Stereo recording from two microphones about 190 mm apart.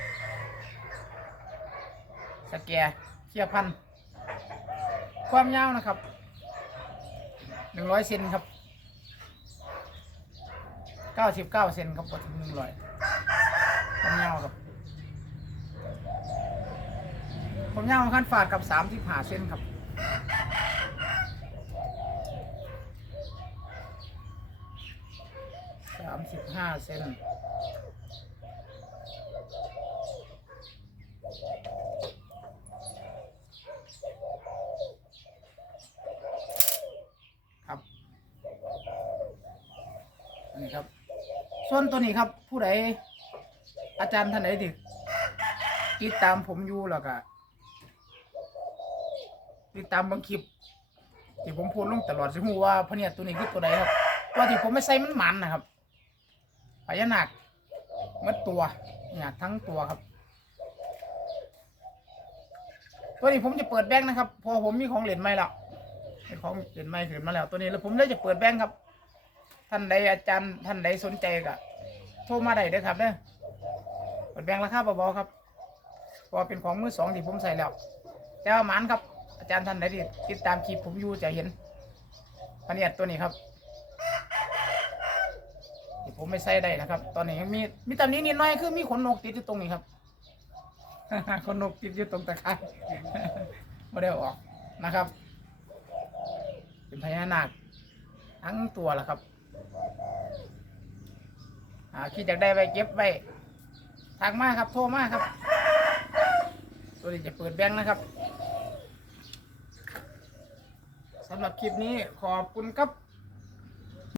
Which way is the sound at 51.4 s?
10° right (ahead or behind).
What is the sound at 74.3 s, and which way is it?
Speech, 10° right (ahead or behind).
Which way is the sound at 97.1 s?
25° right (ahead or behind).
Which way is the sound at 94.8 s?
25° right (ahead or behind).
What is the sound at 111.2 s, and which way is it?
Speech, 15° right (ahead or behind).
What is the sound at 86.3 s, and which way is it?
Speech, 20° right (ahead or behind).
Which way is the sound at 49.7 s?
15° right (ahead or behind).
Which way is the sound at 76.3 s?
10° right (ahead or behind).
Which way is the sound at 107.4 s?
25° right (ahead or behind).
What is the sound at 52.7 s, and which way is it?
Speech, 20° right (ahead or behind).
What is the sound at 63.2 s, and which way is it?
Speech, 20° right (ahead or behind).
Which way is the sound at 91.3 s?
20° right (ahead or behind).